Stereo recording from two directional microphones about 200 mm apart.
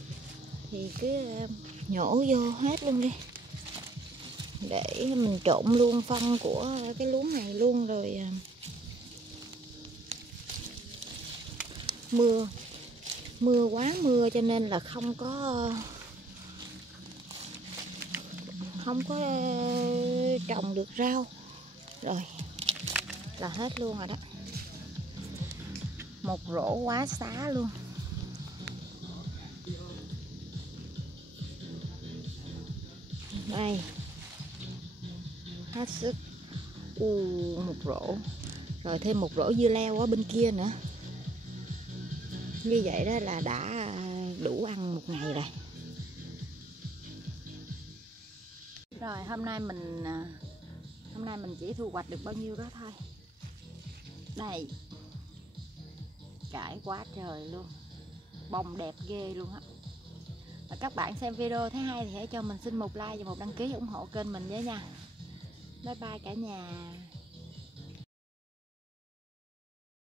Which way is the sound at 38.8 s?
30° right (ahead or behind).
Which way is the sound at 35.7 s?
25° right (ahead or behind).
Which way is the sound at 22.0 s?
35° right (ahead or behind).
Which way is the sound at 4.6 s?
30° right (ahead or behind).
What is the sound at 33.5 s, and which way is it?
Speech, 25° right (ahead or behind).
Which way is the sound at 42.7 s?
40° right (ahead or behind).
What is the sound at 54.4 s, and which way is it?
Speech, 25° right (ahead or behind).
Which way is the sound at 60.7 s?
20° right (ahead or behind).